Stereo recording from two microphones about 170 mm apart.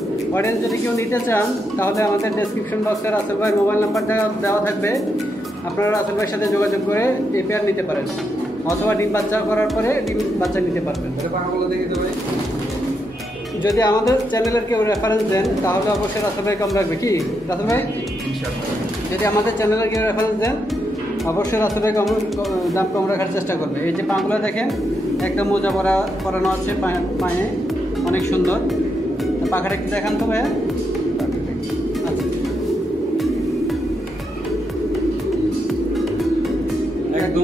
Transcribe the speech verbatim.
Audience যদি কেউ নিতে চান তাহলে আমাদের ডেসক্রিপশন বক্সে রাসেল ভাইয়ের মোবাইল নাম্বার দেওয়া থাকবে, আপনারা রাসেল ভাইয়ের সাথে যোগাযোগ করে এই পেয়ার নিতে পারেন, অথবা ডিম বাচ্চা করার পরে ডিম বাচ্চা নিতে পারবেন। যদি আমাদের চ্যানেলের কেউ রেফারেন্স দেন তাহলে অবশ্যই রাসেল ভাই কম রাখবে, কি রাসেল ভাই? যদি আমাদের চ্যানেলের কেউ রেফারেন্স দেন অবশ্যই রাসেল ভাই কম দাম কম রাখার চেষ্টা করবে। এই যে পাগুলো দেখেন, একটা মোজা পরা পরানো আছে পায়ে, অনেক সুন্দর। পাখাটা একটু দেখান তো ভাইয়া। একদম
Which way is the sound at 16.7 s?
20° left (ahead or behind).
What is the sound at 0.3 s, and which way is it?
A man's voice, 15° left (ahead or behind).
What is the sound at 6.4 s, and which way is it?
A man's voice, 20° left (ahead or behind).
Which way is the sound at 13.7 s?
20° left (ahead or behind).